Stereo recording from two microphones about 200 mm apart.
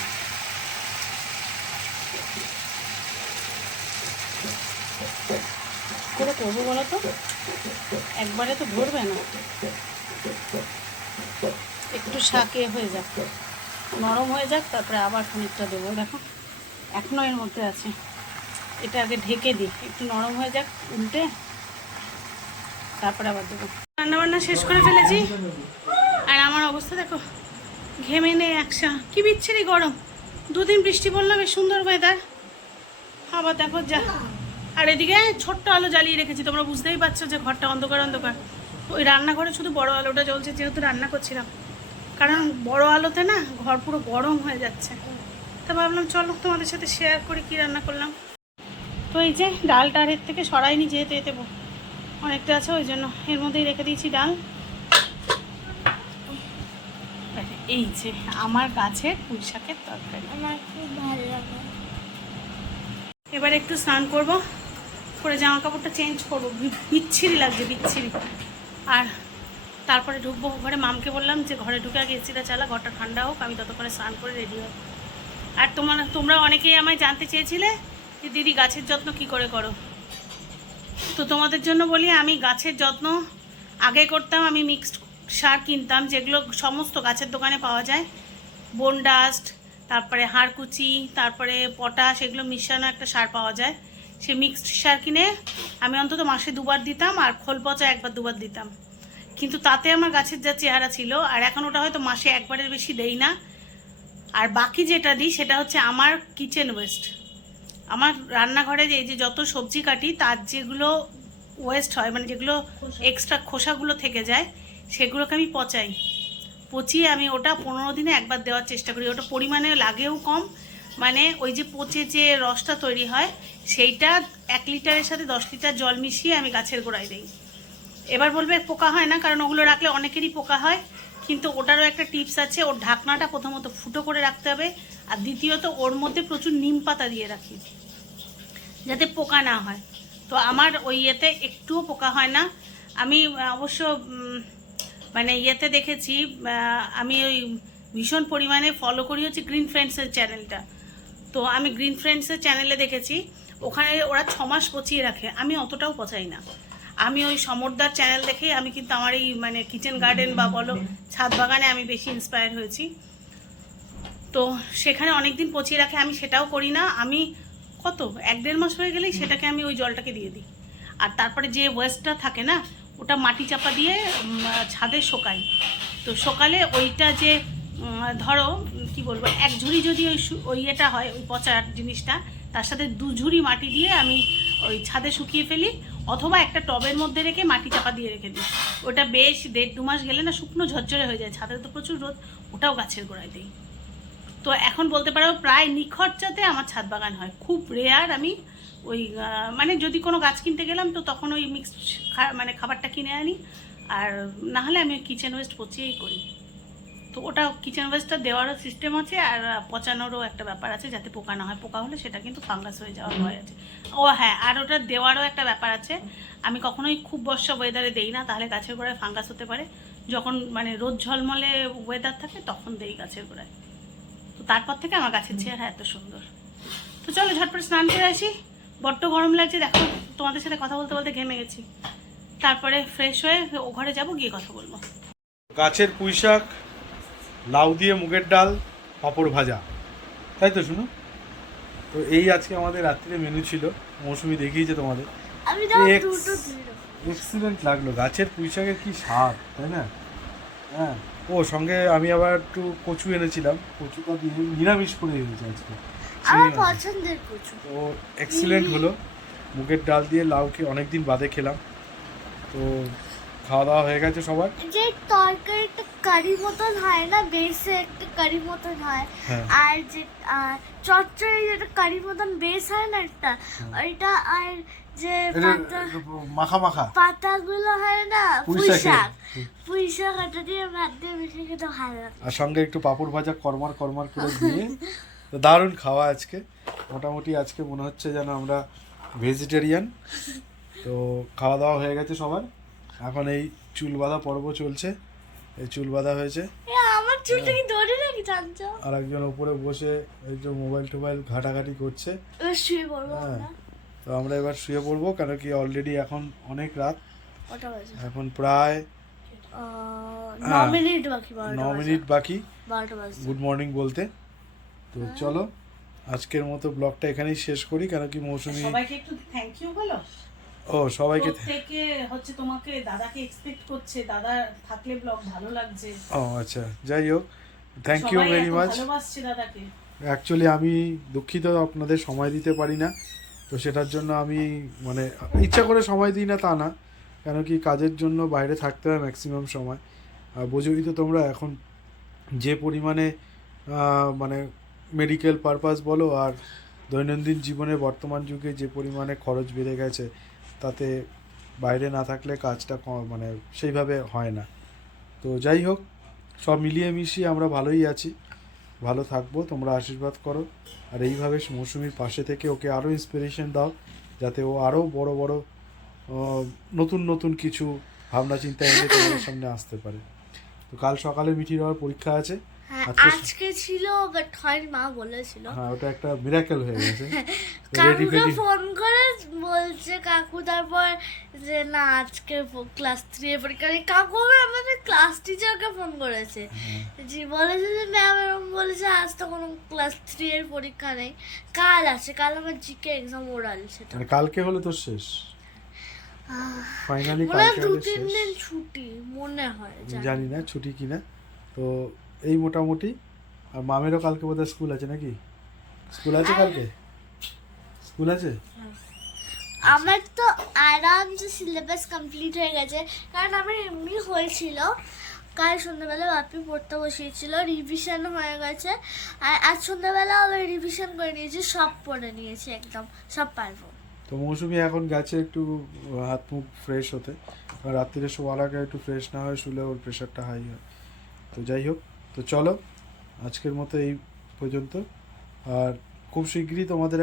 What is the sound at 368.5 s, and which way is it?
Speech, 20° right (ahead or behind).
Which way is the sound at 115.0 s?
10° right (ahead or behind).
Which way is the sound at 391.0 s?
20° right (ahead or behind).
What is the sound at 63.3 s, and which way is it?
A woman's voice, 10° right (ahead or behind).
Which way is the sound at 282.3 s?
5° right (ahead or behind).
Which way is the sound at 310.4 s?
10° left (ahead or behind).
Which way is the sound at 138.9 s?
10° right (ahead or behind).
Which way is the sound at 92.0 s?
10° right (ahead or behind).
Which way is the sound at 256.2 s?
10° right (ahead or behind).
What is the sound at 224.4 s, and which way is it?
A woman's voice, 10° right (ahead or behind).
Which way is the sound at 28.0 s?
5° right (ahead or behind).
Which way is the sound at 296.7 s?
20° right (ahead or behind).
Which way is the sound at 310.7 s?
10° right (ahead or behind).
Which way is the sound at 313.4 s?
Centre (ahead or behind).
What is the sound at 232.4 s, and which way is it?
A woman's voice, 10° right (ahead or behind).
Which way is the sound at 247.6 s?
10° right (ahead or behind).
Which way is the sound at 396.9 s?
15° right (ahead or behind).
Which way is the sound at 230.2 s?
10° right (ahead or behind).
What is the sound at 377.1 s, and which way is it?
A woman's voice, 15° right (ahead or behind).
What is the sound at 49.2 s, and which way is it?
A woman's voice, 10° right (ahead or behind).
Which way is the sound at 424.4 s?
5° left (ahead or behind).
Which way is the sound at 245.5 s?
20° right (ahead or behind).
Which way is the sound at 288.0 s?
5° right (ahead or behind).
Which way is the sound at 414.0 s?
25° right (ahead or behind).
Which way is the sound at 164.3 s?
10° right (ahead or behind).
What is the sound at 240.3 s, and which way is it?
Speech, 15° right (ahead or behind).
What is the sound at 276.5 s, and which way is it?
Speech, 5° right (ahead or behind).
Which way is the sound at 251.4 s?
10° right (ahead or behind).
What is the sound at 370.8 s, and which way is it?
A man's voice, centre (ahead or behind).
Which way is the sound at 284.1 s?
20° right (ahead or behind).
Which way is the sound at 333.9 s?
Centre (ahead or behind).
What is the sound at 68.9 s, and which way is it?
A woman's voice, 10° right (ahead or behind).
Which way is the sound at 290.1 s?
10° right (ahead or behind).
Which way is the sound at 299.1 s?
25° left (ahead or behind).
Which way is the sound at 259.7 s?
5° right (ahead or behind).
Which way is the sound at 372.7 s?
15° right (ahead or behind).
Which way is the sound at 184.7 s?
10° right (ahead or behind).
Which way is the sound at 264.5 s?
15° right (ahead or behind).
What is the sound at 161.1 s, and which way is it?
Speech, 10° right (ahead or behind).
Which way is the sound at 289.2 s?
Centre (ahead or behind).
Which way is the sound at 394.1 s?
Centre (ahead or behind).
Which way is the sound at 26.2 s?
5° right (ahead or behind).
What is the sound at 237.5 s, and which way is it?
A woman's voice, 5° right (ahead or behind).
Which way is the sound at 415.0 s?
10° right (ahead or behind).